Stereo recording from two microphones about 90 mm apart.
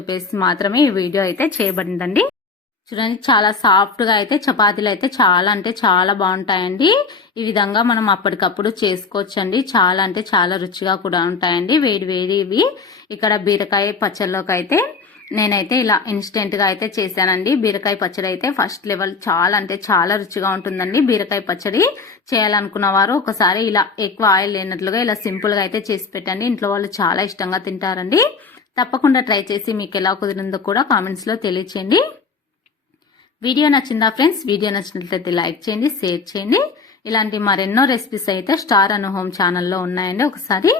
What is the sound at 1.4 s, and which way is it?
A woman's voice, 25° left (ahead or behind).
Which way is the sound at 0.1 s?
50° left (ahead or behind).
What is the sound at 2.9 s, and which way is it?
A woman's voice, 60° left (ahead or behind).